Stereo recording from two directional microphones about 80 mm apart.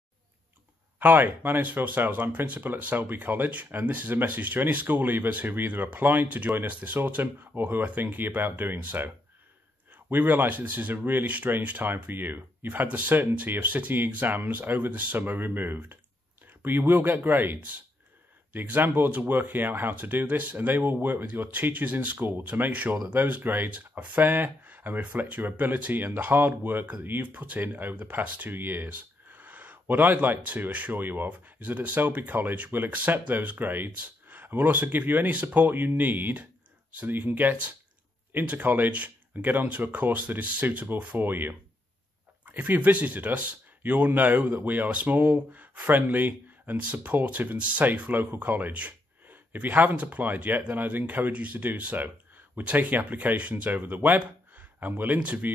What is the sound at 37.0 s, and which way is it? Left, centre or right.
Speech, right.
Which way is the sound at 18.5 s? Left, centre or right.
Right.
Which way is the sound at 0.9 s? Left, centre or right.
Right.